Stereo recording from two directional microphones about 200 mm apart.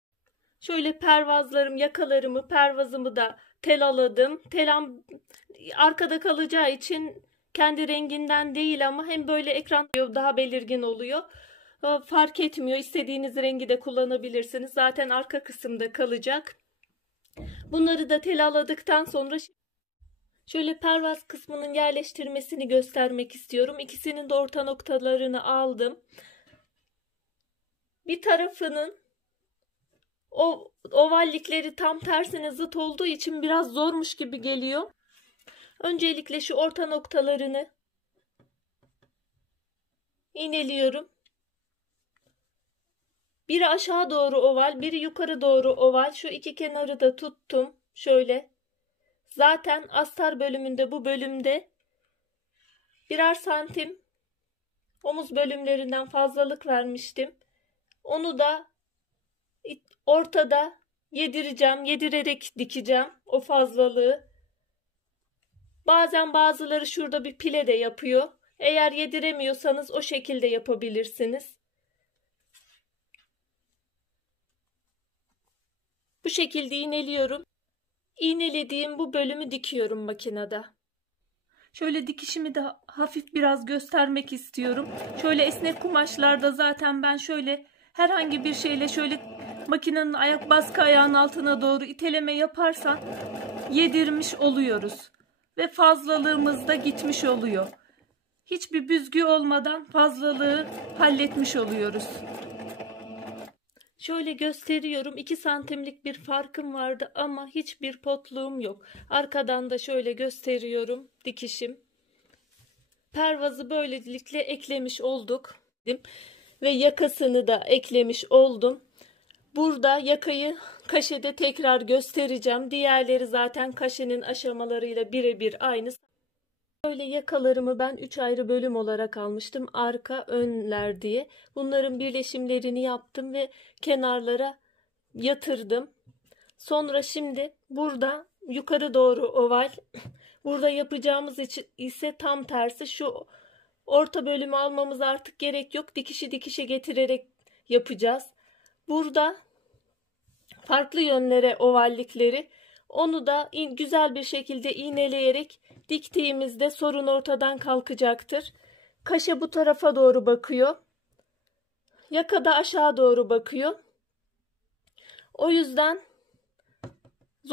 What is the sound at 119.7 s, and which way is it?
A woman's voice, 30° left (ahead or behind).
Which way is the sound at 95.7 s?
50° right (ahead or behind).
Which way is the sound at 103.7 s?
30° left (ahead or behind).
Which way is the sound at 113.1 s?
35° left (ahead or behind).